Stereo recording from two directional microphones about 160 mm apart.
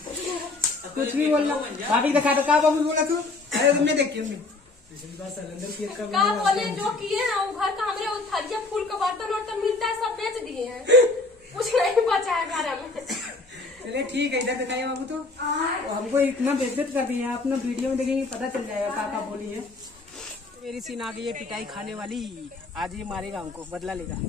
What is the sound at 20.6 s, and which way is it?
Speech, centre (ahead or behind).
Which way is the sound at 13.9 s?
90° right.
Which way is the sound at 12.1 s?
Centre (ahead or behind).